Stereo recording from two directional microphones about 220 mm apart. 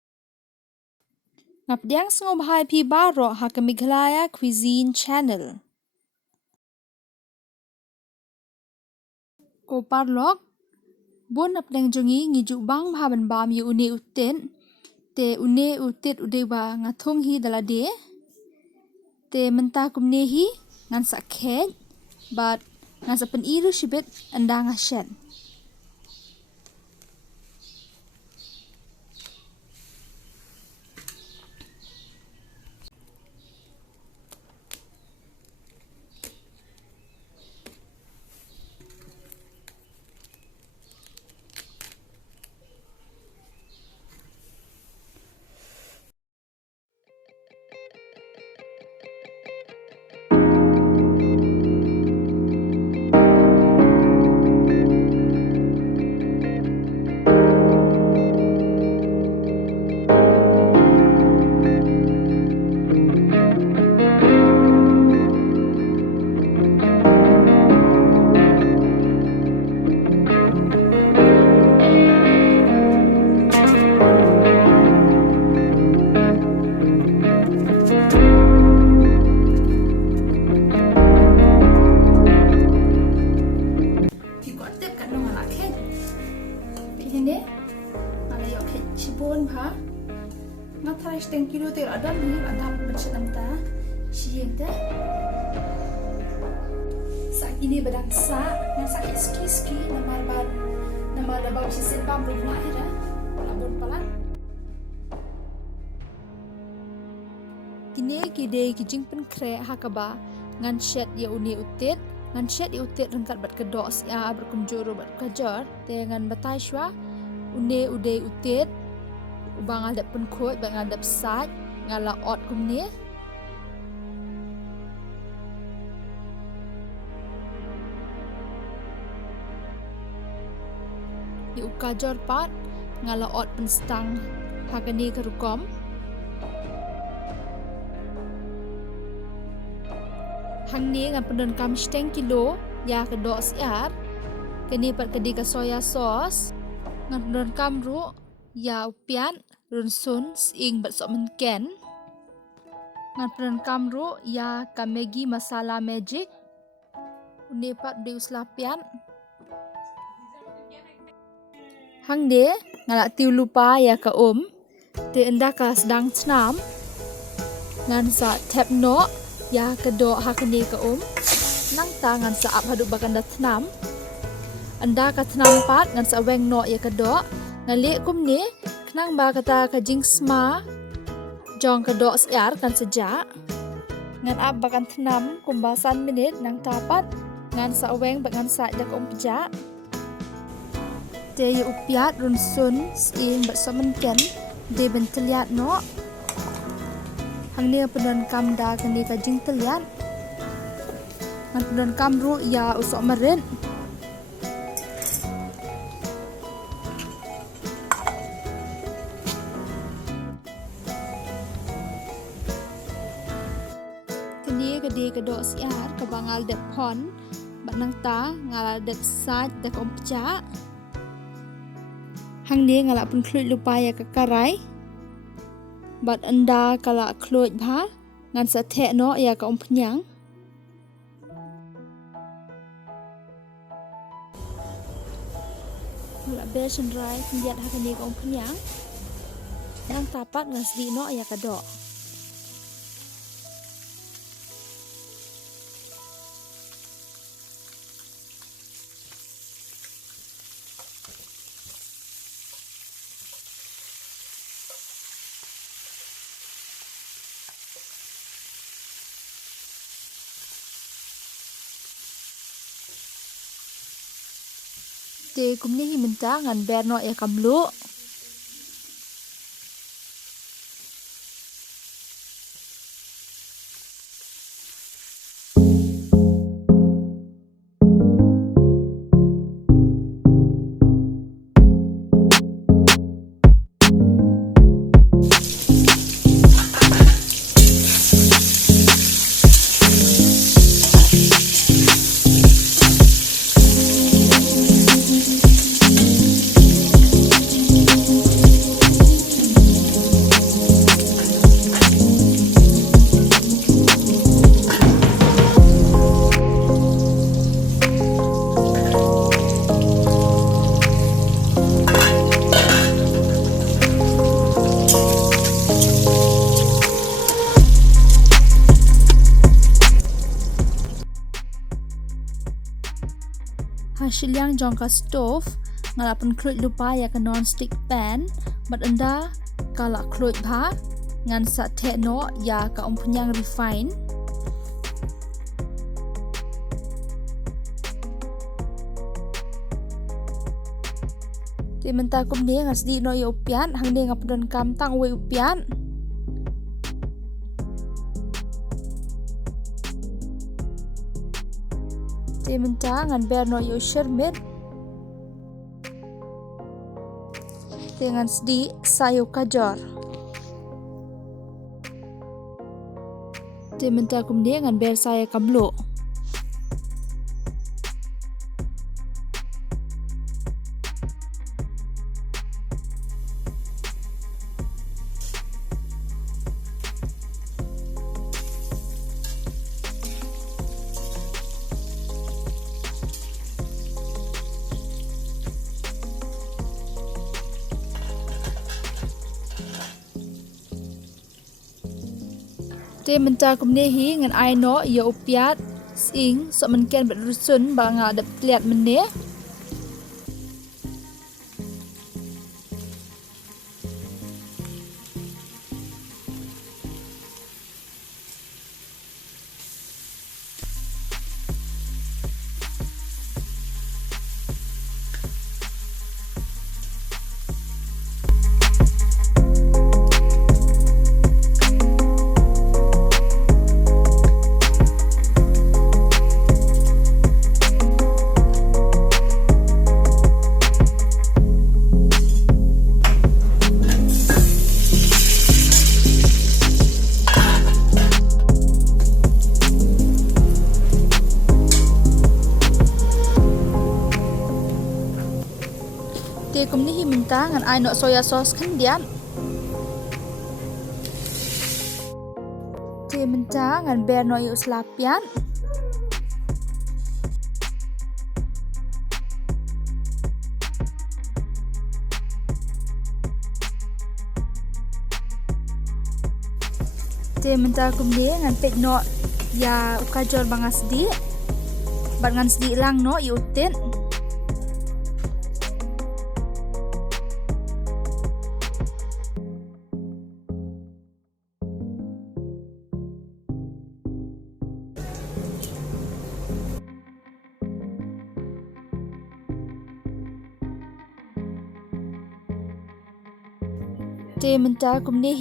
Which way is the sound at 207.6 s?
Centre (ahead or behind).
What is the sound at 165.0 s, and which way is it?
Music, centre (ahead or behind).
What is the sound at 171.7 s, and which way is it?
Speech, 20° left (ahead or behind).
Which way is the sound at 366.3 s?
Centre (ahead or behind).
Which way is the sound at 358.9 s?
10° left (ahead or behind).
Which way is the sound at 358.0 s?
15° left (ahead or behind).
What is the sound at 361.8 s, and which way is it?
Music, centre (ahead or behind).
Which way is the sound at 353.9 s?
15° left (ahead or behind).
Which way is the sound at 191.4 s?
10° left (ahead or behind).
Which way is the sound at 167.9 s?
20° left (ahead or behind).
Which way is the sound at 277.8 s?
Centre (ahead or behind).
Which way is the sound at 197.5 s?
10° left (ahead or behind).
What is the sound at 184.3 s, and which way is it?
Speech, 30° left (ahead or behind).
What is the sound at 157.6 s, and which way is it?
A woman's voice, 20° left (ahead or behind).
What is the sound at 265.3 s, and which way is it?
Speech, 20° left (ahead or behind).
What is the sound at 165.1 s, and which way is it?
Speech, 30° left (ahead or behind).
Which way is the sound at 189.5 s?
Centre (ahead or behind).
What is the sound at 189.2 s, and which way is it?
Speech, 25° left (ahead or behind).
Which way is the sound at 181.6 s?
20° left (ahead or behind).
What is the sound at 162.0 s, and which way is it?
A woman's voice, 20° left (ahead or behind).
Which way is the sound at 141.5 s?
25° left (ahead or behind).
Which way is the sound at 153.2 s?
10° left (ahead or behind).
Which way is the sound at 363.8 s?
20° left (ahead or behind).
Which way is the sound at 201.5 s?
15° left (ahead or behind).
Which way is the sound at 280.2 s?
Centre (ahead or behind).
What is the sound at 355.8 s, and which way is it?
Music, centre (ahead or behind).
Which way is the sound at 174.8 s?
20° left (ahead or behind).